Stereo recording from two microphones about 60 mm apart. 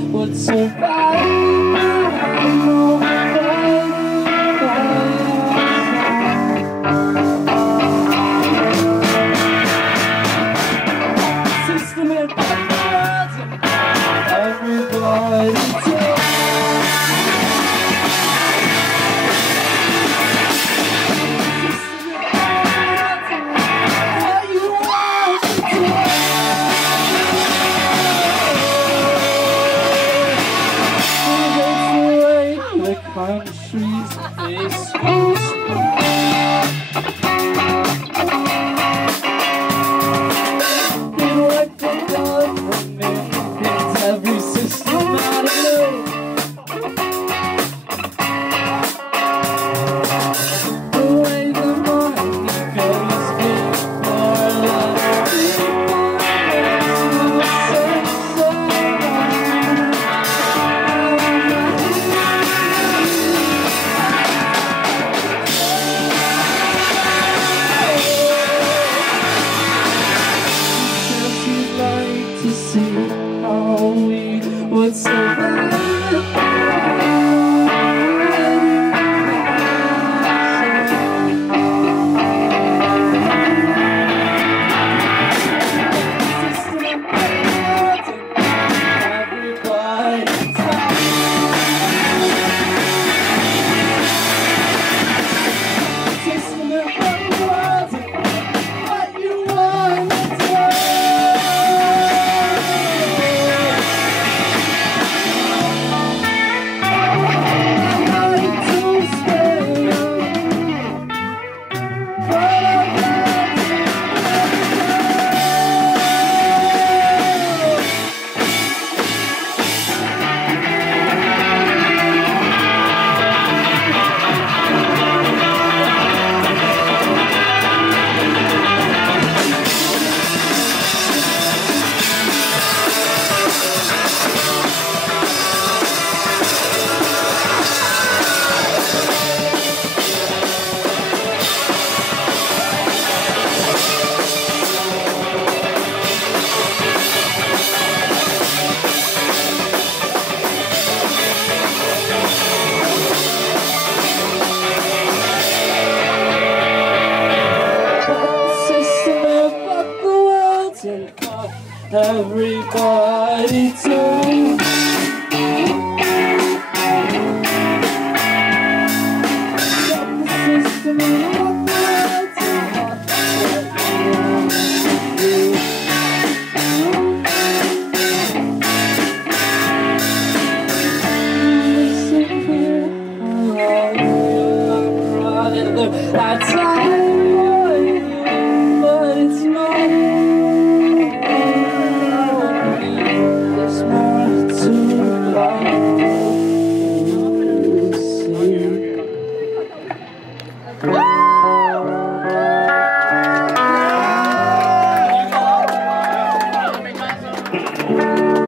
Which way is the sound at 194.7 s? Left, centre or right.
Centre.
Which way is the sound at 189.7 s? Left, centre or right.
Left.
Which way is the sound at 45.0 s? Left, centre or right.
Right.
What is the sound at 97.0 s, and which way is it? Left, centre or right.
Music, centre.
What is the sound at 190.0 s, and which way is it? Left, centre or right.
Music, centre.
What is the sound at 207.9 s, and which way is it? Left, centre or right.
Music, centre.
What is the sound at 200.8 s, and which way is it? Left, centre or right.
Music, centre.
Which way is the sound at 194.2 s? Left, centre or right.
Centre.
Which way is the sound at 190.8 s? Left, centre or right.
Left.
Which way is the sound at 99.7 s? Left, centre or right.
Centre.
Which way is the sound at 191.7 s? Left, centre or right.
Centre.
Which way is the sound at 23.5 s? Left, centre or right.
Centre.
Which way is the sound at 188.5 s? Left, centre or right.
Centre.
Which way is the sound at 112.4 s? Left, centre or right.
Centre.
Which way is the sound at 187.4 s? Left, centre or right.
Centre.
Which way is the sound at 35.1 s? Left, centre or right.
Centre.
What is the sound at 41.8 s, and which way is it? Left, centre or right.
Music, centre.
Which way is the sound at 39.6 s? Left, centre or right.
Centre.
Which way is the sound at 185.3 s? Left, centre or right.
Centre.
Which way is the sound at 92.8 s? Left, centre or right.
Centre.